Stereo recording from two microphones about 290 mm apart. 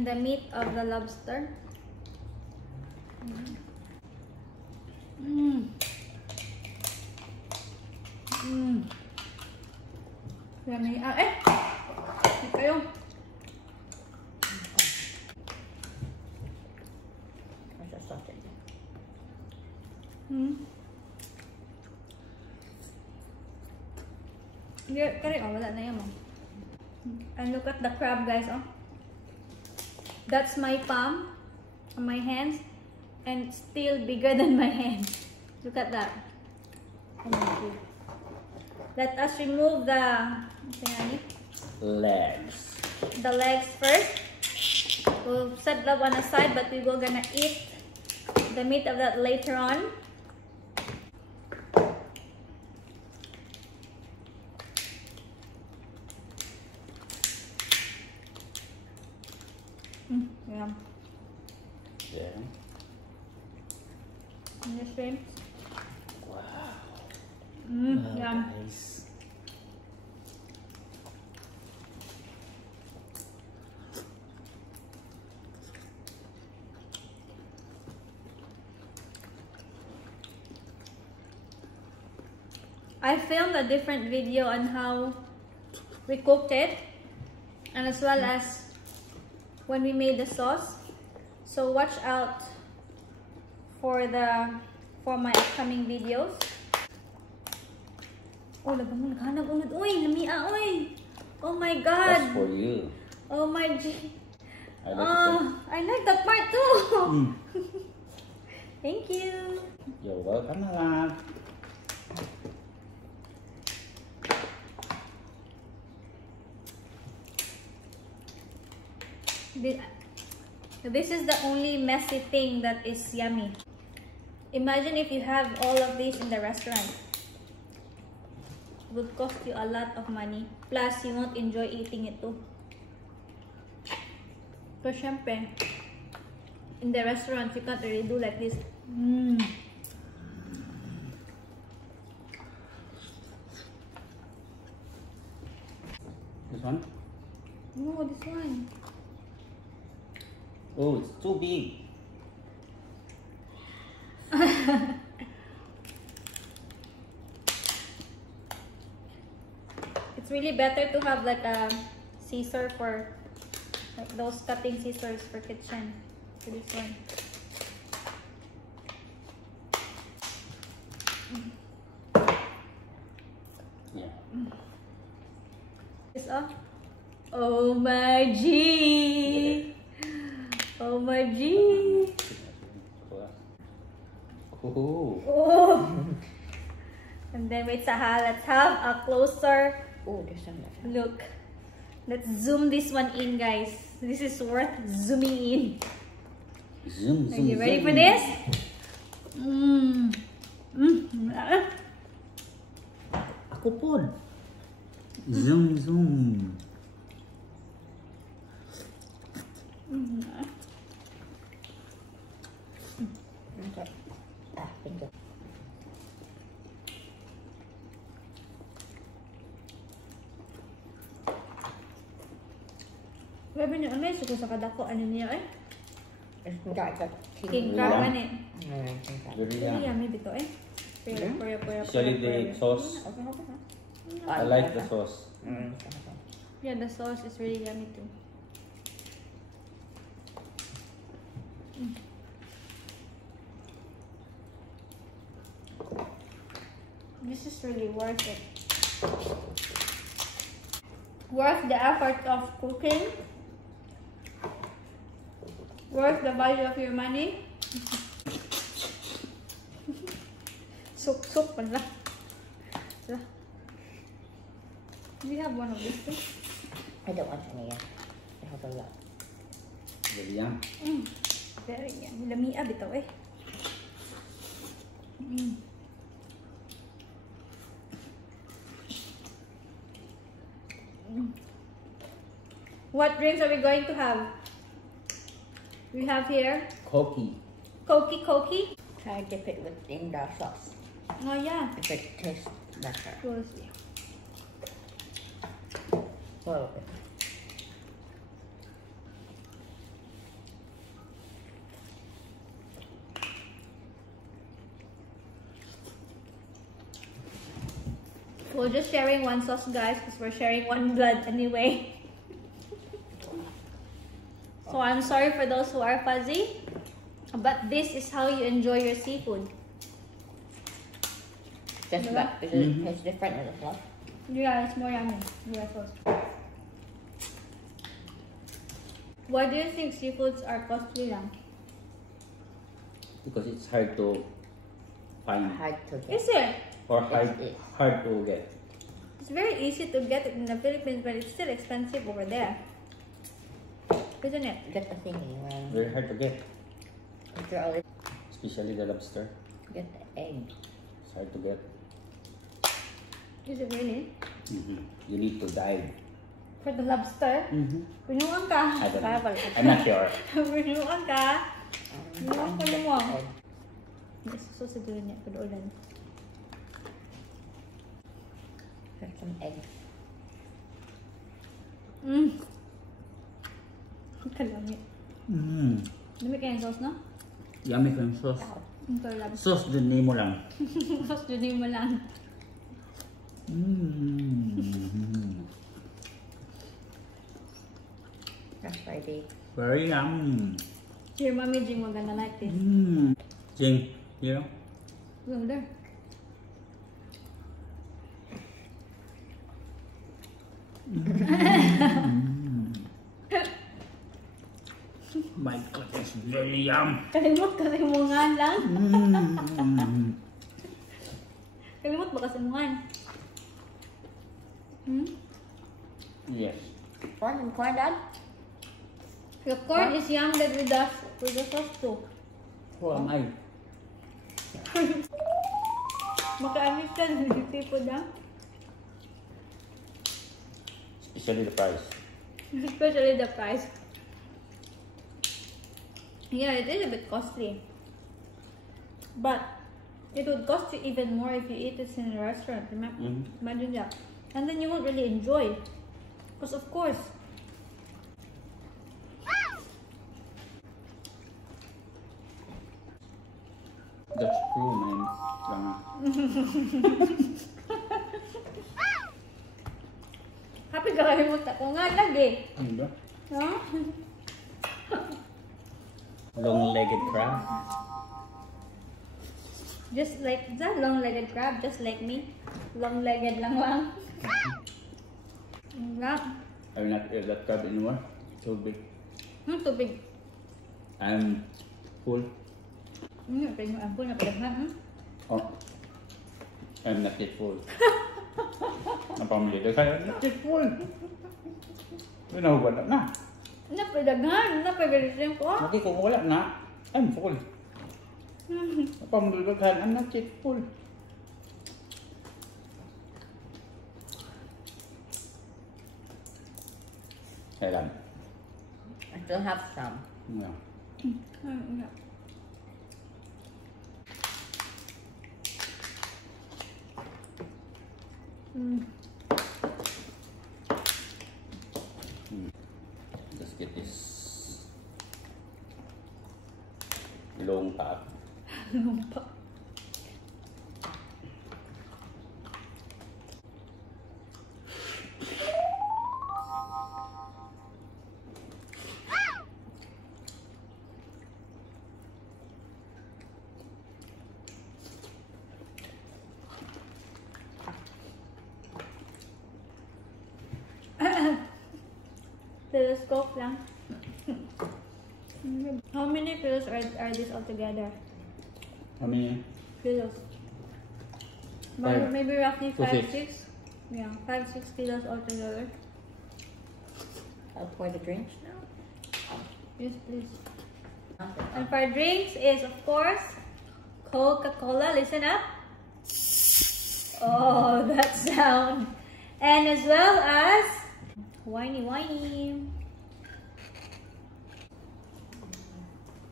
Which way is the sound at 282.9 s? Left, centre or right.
Centre.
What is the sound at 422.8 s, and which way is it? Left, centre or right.
A woman's voice, centre.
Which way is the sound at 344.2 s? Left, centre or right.
Centre.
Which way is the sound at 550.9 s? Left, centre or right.
Centre.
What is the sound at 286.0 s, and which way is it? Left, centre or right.
Speech, centre.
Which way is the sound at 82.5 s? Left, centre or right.
Centre.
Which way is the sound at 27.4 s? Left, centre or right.
Centre.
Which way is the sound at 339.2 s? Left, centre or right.
Centre.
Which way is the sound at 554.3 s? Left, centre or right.
Centre.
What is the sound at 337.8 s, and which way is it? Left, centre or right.
A woman's voice, centre.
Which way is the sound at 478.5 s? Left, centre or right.
Left.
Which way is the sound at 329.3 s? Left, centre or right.
Centre.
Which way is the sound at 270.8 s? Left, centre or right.
Centre.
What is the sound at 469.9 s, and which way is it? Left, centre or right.
A woman's voice, centre.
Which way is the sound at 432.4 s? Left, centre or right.
Centre.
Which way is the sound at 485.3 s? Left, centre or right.
Left.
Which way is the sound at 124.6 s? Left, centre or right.
Centre.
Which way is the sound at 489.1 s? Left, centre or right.
Centre.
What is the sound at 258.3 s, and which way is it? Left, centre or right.
Rodents, centre.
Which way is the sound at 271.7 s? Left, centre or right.
Centre.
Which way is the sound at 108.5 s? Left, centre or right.
Centre.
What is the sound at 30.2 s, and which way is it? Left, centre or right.
A woman's voice, centre.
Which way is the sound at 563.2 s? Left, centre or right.
Centre.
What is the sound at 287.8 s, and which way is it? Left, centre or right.
Speech, centre.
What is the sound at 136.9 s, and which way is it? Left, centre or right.
A woman's voice, centre.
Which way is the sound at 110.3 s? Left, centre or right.
Centre.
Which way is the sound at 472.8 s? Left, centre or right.
Centre.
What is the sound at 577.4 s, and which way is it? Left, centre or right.
A woman's voice, centre.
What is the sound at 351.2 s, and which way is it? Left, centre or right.
Speech, centre.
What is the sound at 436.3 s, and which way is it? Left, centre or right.
A woman's voice, centre.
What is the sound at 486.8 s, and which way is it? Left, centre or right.
A man's voice, centre.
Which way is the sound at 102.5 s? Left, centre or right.
Centre.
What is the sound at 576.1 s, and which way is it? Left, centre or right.
Snake, left.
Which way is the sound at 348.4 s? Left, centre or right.
Centre.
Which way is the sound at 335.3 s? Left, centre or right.
Centre.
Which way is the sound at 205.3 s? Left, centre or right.
Centre.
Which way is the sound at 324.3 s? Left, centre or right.
Centre.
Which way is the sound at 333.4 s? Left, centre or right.
Centre.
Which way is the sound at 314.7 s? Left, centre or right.
Centre.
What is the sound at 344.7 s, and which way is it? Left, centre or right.
A woman's voice, centre.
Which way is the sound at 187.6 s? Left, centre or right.
Centre.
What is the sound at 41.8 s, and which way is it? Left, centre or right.
Speech, centre.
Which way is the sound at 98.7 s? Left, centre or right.
Centre.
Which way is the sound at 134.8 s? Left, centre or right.
Centre.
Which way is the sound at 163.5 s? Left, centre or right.
Centre.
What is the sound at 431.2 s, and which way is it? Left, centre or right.
Speech, centre.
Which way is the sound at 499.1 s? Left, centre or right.
Centre.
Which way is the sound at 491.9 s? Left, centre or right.
Centre.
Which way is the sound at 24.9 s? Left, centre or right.
Centre.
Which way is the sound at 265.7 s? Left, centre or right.
Centre.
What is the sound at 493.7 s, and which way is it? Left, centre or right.
A woman's voice, centre.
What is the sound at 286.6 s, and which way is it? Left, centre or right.
Speech, centre.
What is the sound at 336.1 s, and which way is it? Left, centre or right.
A woman's voice, centre.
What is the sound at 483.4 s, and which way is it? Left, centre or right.
A man's voice, centre.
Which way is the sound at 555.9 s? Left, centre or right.
Centre.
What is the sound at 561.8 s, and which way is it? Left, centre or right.
A woman's voice, centre.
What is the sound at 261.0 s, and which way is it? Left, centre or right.
A woman's voice, centre.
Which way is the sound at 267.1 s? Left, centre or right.
Centre.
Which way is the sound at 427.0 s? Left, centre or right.
Centre.